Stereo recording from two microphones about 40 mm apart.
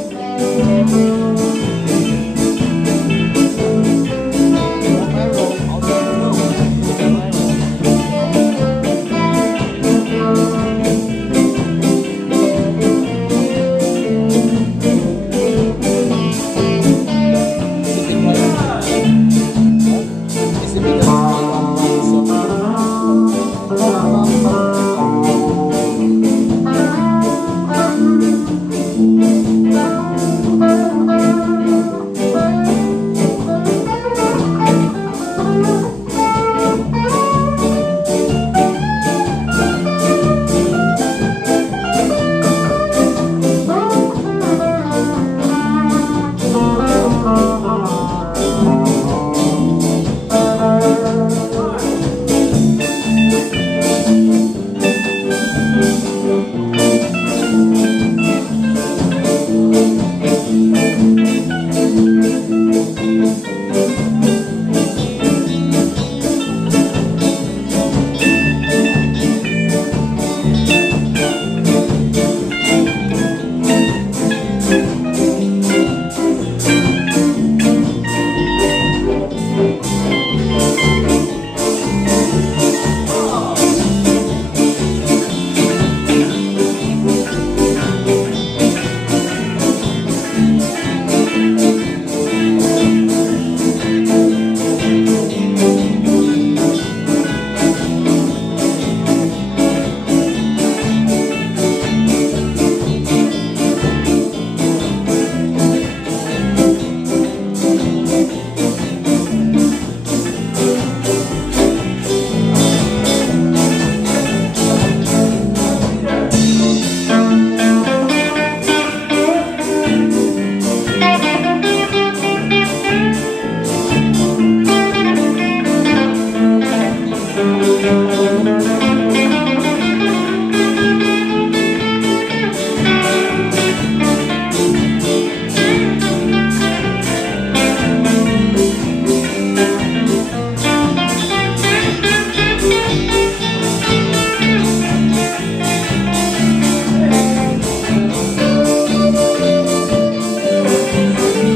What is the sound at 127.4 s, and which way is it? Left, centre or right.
Music, centre.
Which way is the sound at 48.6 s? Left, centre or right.
Centre.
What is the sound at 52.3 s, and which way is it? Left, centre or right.
Music, centre.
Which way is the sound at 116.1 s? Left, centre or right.
Centre.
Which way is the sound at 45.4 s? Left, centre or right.
Centre.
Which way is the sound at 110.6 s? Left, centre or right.
Centre.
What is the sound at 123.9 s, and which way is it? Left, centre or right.
Music, centre.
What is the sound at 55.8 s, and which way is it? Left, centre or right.
Music, centre.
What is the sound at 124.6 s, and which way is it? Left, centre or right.
Music, centre.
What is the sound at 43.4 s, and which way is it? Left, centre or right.
Music, centre.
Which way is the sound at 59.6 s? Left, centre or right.
Centre.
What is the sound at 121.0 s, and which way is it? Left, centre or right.
Music, centre.